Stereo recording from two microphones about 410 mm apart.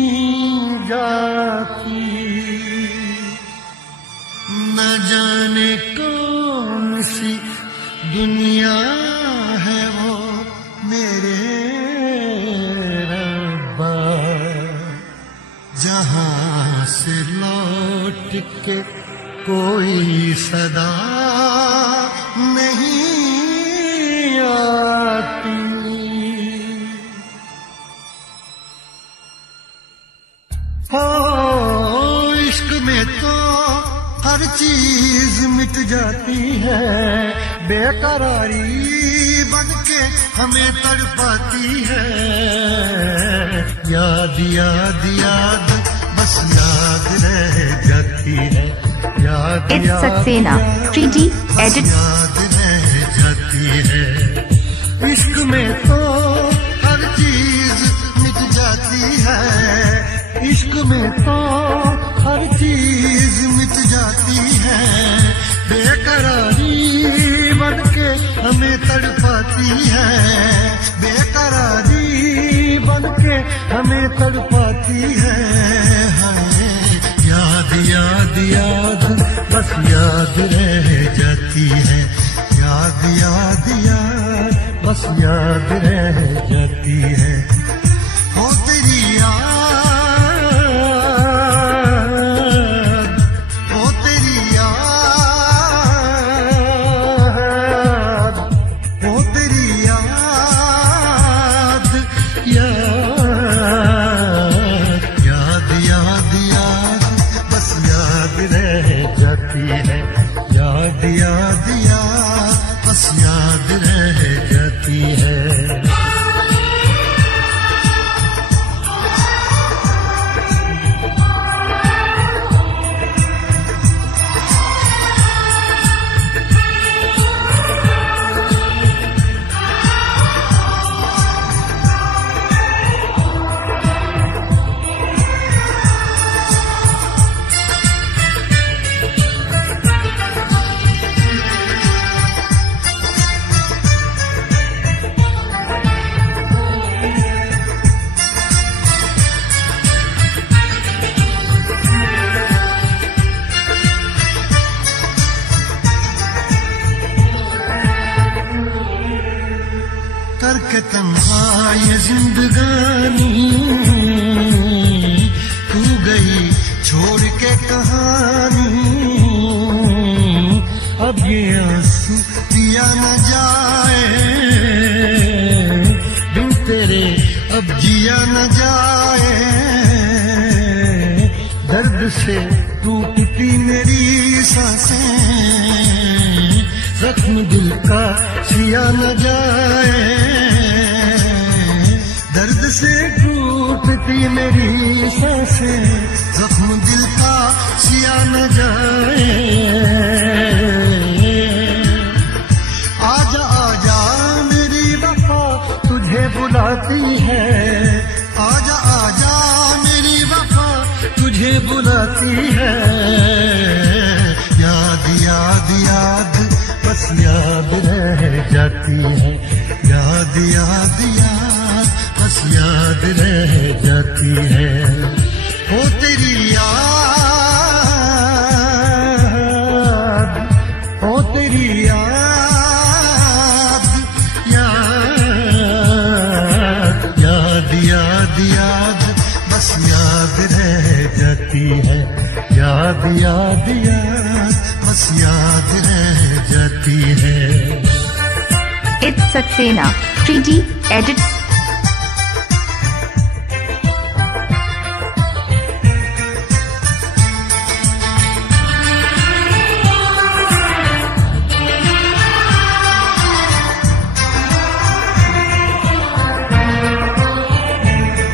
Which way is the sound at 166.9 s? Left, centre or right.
Left.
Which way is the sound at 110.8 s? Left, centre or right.
Right.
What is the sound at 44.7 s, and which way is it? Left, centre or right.
Music of bollywood, left.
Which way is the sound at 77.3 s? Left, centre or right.
Right.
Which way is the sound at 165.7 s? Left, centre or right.
Left.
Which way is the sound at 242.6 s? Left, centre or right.
Centre.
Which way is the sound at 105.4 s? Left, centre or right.
Left.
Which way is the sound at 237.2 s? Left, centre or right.
Centre.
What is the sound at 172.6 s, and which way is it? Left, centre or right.
Music, right.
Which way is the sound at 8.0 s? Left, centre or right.
Centre.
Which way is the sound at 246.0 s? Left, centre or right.
Right.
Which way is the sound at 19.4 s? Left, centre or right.
Centre.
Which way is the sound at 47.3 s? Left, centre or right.
Left.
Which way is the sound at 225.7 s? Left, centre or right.
Left.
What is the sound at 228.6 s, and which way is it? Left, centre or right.
Music, left.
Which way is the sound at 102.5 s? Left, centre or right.
Centre.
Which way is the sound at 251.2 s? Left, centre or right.
Left.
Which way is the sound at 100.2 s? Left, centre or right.
Right.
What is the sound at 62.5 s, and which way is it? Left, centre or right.
Music, right.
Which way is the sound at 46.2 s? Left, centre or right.
Left.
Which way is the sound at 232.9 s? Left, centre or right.
Right.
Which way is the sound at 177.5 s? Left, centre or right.
Left.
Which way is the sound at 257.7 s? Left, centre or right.
Right.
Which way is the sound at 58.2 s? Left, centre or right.
Left.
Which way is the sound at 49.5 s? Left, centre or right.
Centre.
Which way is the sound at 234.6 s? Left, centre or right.
Right.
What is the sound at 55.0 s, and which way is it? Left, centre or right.
Music, centre.